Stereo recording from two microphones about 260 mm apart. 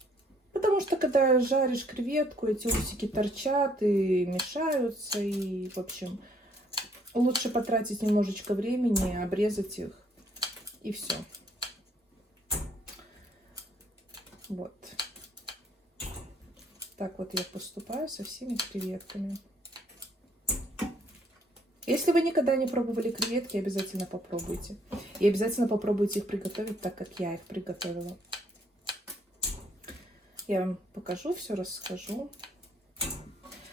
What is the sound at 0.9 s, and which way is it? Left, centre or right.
Speech, right.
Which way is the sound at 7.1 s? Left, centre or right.
Right.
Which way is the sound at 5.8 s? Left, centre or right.
Right.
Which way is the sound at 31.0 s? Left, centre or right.
Right.